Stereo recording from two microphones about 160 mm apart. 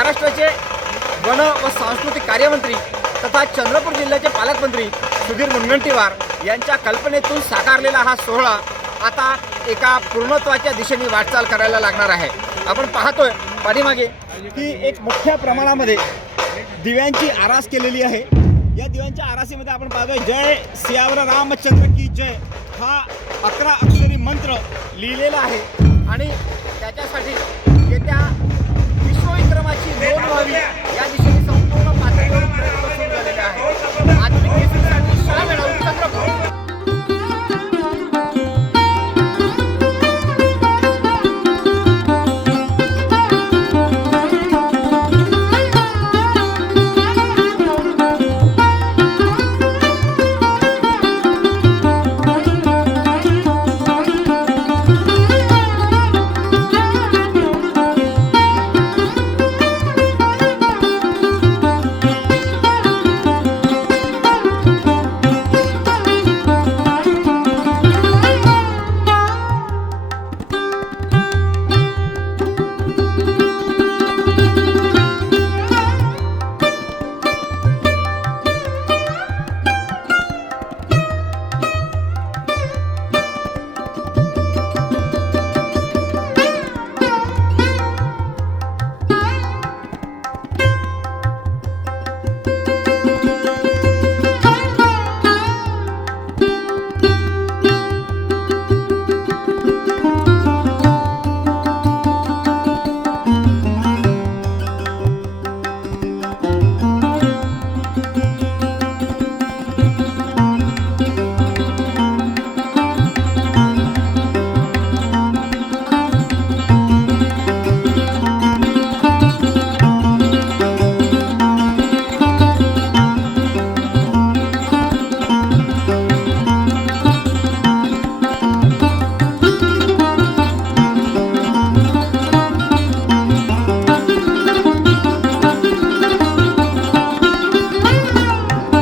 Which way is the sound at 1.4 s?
5° right (ahead or behind).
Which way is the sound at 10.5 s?
5° right (ahead or behind).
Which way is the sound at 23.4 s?
45° left (ahead or behind).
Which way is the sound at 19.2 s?
45° left (ahead or behind).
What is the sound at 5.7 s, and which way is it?
Speech, 5° right (ahead or behind).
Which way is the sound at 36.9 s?
Centre (ahead or behind).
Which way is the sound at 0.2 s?
5° right (ahead or behind).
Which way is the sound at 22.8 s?
45° left (ahead or behind).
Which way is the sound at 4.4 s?
5° right (ahead or behind).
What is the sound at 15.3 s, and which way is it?
Speech, 55° left (ahead or behind).